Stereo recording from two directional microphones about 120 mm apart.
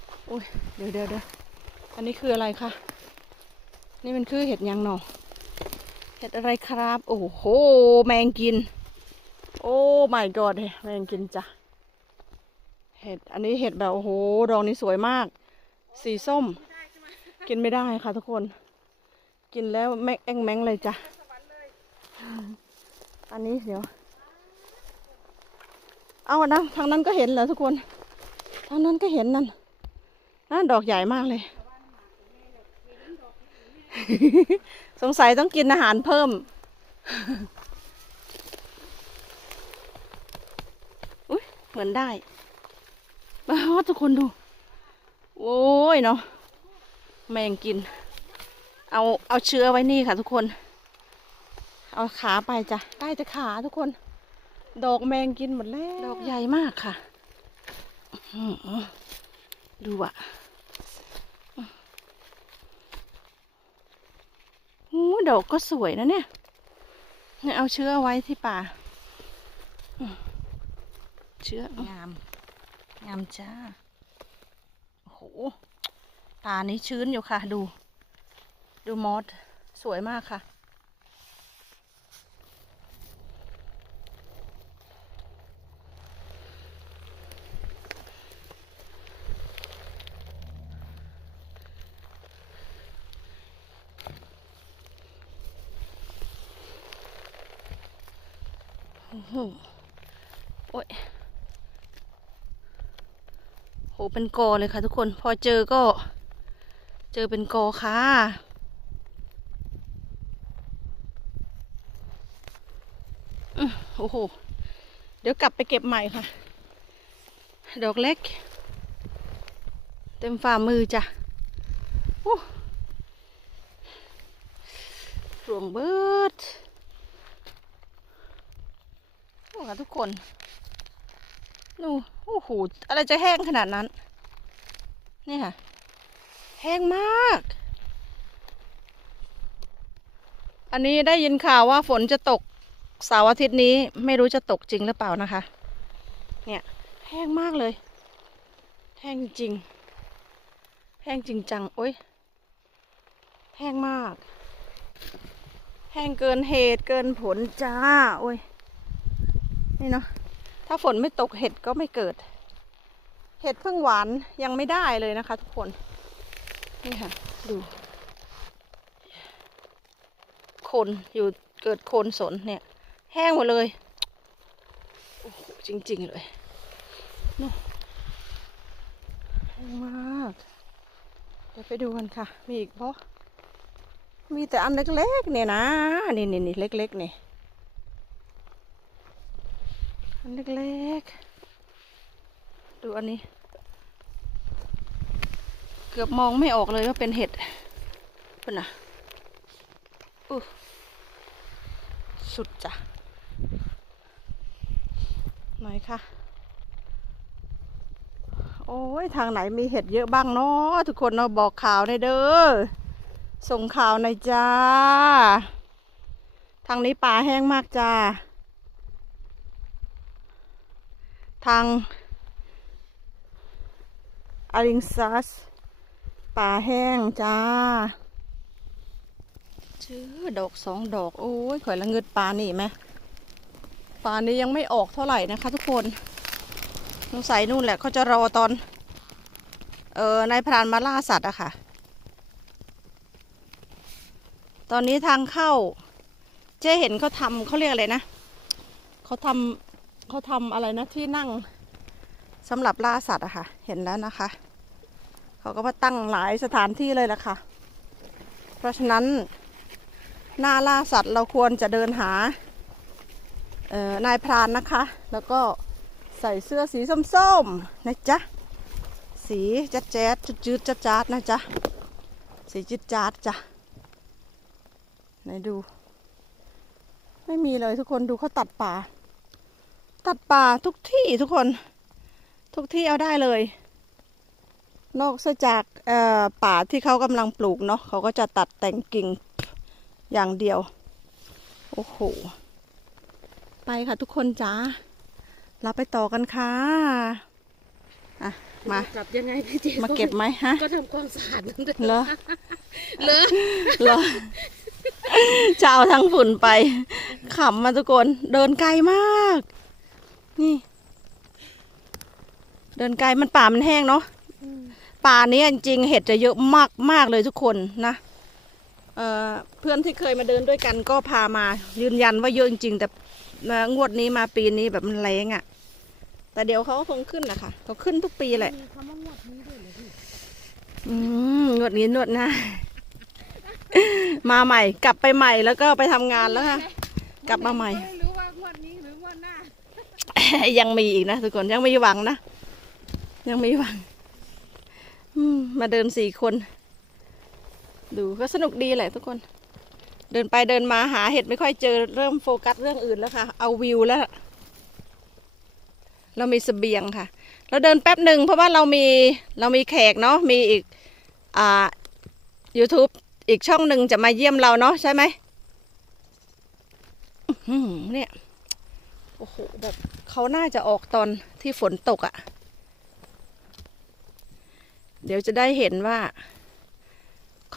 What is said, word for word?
โอ้ยเดี๋ยวเดี๋ยวเดี๋ยวอันนี้คืออะไรคะนี่มันคือเห็ดยังหนอเห็ดอะไรครับโอ้โหแมงกินโอ้ my god แมงกินจ้ะเห็ดอันนี้เห็ดแบบโอ้โหดอกนี้สวยมากสีส้มกินไม่ได้ค่ะทุกคนกินแล้วแม่งแองแมงเลยจ้ะอันนี้เดี๋ยวเอาอะนะทางนั้นก็เห็นเหรอทุกคนทางนั้นก็เห็นนั่นนั่นดอกใหญ่มากเลยสงสัยต้องกินอาหารเพิ่มอุ๊ยเหมือนได้มาทุกคนดูโอ้ยเนาะแมงกินเอาเอาเชื้อไว้นี่ค่ะทุกคนเอาขาไปจ้ะได้จะขาทุกคนดอกแมงกินหมดแล้วดอกใหญ่มากค่ะดูอ่ะโอ้ดอกก็สวยนะเนี่ยเนี่ยเอาเชื้อไว้ที่ป่าเชื้องามงามจ้าโอ้โหป่านี้ชื้นอยู่ค่ะดูดูมอสสวยมากค่ะโอ้โหโอ้ยโหเป็นกอเลยค่ะทุกคนพอเจอก็เจอเป็นกอค่ะโอ้โหเดี๋ยวกลับไปเก็บใหม่ค่ะดอกเล็กเต็มฝ่ามือจ้ะโอ้หลวงเบิดโอ้ค่ะทุกคนนู่โอ้โหอะไรจะแห้งขนาดนั้นนี่ค่ะแห้งมากอันนี้ได้ยินข่าวว่าฝนจะตกเสาร์อาทิตย์นี้ไม่รู้จะตกจริงหรือเปล่านะคะเนี่ยแห้งมากเลยแห้งจริงแห้งจริงจังโอ้ยแห้งมากแห้งเกินเหตุเกินผลจ้าโอ้ยนี่เนาะถ้าฝนไม่ตกเห็ดก็ไม่เกิดเห็ดเพิ่งหวานยังไม่ได้เลยนะคะทุกคนนี่ค่ะดูโคนอยู่เกิดโคนสนเนี่ยแห้งหมดเลยโอ้โหจริงๆเลยนี่แห้งมากเดี๋ยวไปดูกันค่ะมีอีกเพราะมีแต่อันเล็กๆเนี่ยนะนี่นี่นี่เล็กๆนี่อันเล็กๆดูอันนี้เกือบมองไม่ออกเลยว่าเป็นเห็ดเป็นอะ อู้สุดจ้ะหน่อยค่ะโอ้ยทางไหนมีเห็ดเยอะบ้างเนาะทุกคนเนาะบอกข่าวในเด้อส่งข่าวในจ้าทางนี้ป่าแห้งมากจ้าทางอาริงซัสป่าแห้งจ้าชื่อดอกสองดอกโอ้ยข่อยละเงิดปลานี่ไหมปลานี้ยังไม่ออกเท่าไหร่นะคะทุกคนสงสัยนู่นแหละเขาจะรอตอนเออนายพรานมาล่าสัตว์อะค่ะตอนนี้ทางเข้าเจ๊เห็นเขาทำเขาเรียกอะไรนะเขาทำเขาทำอะไรนะที่นั่งสำหรับล่าสัตว์อะค่ะเห็นแล้วนะคะเขาก็มาตั้งหลายสถานที่เลยละค่ะเพราะฉะนั้นหน้าล่าสัตว์เราควรจะเดินหาเอ่อนายพรานนะคะแล้วก็ใส่เสื้อสีส้มๆนะจ๊ะสีจัดแจ๊ดจืดจัดจัดนะจ๊ะสีจืดจัดจ้ะไหนดูไม่มีเลยทุกคนดูเขาตัดป่าตัดป่าทุกที่ทุกคนทุกที่เอาได้เลยนอกจากเอ่อป่าที่เขากำลังปลูกเนาะเขาก็จะตัดแต่งกิ่งอย่างเดียวโอ้โหไปค่ะทุกคนจ้าเราไปต่อกันค่ะอ่ะมากลับยังไงพี่เจมาเก็บไหมฮะก็ทำความสะอาดนั่นเลยเหรอเหรอเหรอจะเอาทั้งฝุ่นไปขำมาทุกคนเดินไกลมากนี่เดินไกลมันป่ามันแห้งเนาะป่านี้จริงๆเห็ดจะเยอะมากมากเลยทุกคนนะเอ่อเพื่อนที่เคยมาเดินด้วยกันก็พามายืนยันว่าเยอะจริงๆแต่งวดนี้มาปีนี้แบบมันแรงอ่ะแต่เดี๋ยวเขาคงขึ้นแหละค่ะเขาขึ้นทุกปีแหละอืมงวดนี้งวดหน้ามาใหม่กลับไปใหม่แล้วก็ไปทำงานแล้วค่ะกลับมาใหม่ไม่รู้ว่างวดนี้หรืองวดหน้ายังมีอีกนะทุกคนยังมีหวังนะยังมีหวังมาเดินสี่คนดูก็สนุกดีแหละทุกคนเดินไปเดินมาหาเห็ดไม่ค่อยเจอเริ่มโฟกัสเรื่องอื่นแล้วค่ะเอาวิวแล้วเรามีเสบียงค่ะเราเดินแป๊บหนึ่งเพราะว่าเรามีเรามีแขกเนาะมีอีกอ่า YouTube อีกช่องหนึ่งจะมาเยี่ยมเราเนาะใช่ไหมเนี่ยโอ้โหแบบเขาน่าจะออกตอนที่ฝนตกอะ่ะเดี๋ยวจะได้เห็นว่า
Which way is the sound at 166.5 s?
5° right (ahead or behind).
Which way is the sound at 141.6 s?
5° right (ahead or behind).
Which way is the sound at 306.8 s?
Centre (ahead or behind).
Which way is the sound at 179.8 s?
30° right (ahead or behind).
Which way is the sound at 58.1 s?
10° left (ahead or behind).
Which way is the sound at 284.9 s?
25° right (ahead or behind).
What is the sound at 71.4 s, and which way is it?
Speech, 5° left (ahead or behind).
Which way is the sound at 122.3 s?
5° right (ahead or behind).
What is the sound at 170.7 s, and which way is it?
Speech, 5° right (ahead or behind).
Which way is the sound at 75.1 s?
Centre (ahead or behind).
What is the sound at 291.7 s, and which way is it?
Speech, 20° left (ahead or behind).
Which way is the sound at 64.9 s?
15° left (ahead or behind).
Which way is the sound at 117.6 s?
5° right (ahead or behind).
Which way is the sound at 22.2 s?
30° right (ahead or behind).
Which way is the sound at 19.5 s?
30° left (ahead or behind).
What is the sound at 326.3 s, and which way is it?
Speech, 30° left (ahead or behind).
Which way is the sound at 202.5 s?
5° left (ahead or behind).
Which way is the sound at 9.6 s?
15° right (ahead or behind).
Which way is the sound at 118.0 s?
5° right (ahead or behind).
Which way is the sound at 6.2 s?
20° left (ahead or behind).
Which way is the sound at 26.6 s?
45° right (ahead or behind).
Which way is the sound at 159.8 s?
25° right (ahead or behind).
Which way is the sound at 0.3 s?
30° right (ahead or behind).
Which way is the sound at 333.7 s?
10° left (ahead or behind).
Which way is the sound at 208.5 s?
10° right (ahead or behind).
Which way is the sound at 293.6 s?
45° right (ahead or behind).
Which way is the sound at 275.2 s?
20° right (ahead or behind).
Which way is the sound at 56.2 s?
10° left (ahead or behind).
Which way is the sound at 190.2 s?
15° right (ahead or behind).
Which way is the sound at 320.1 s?
70° left (ahead or behind).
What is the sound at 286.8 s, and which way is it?
Speech, centre (ahead or behind).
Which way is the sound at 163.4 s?
25° right (ahead or behind).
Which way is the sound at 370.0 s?
35° left (ahead or behind).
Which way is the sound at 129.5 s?
10° left (ahead or behind).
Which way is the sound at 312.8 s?
10° left (ahead or behind).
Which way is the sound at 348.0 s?
5° right (ahead or behind).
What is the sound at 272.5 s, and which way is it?
Speech, centre (ahead or behind).